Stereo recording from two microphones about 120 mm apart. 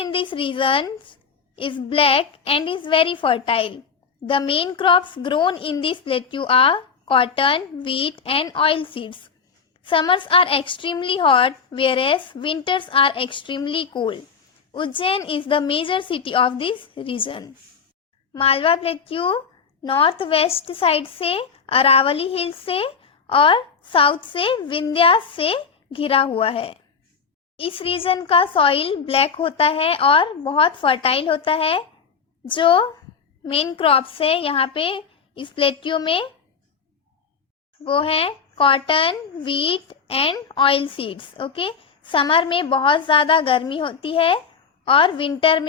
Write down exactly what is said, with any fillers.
in these regions is black and is very fertile. The main crops grown in this plateau are cotton, wheat and oilseeds. Summers are extremely hot, whereas winters are extremely cold. Ujjain is the major city of this region. Malwa plateau north west side से Aravalli hills से और south से विंध्यास से घिरा हुआ है. इस reason का सॉइल ब्लैक होता है और बहुत फर्टाइल होता है. जो मेन क्रॉप्स है यहाँ पे इस प्लेट्यू में वो है cotton, wheat and oil seeds. Okay, summer में बहुत ज़्यादा गर्मी होती है और विंटर में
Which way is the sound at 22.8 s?
50° left (ahead or behind).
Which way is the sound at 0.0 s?
45° left (ahead or behind).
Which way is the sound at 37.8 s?
45° left (ahead or behind).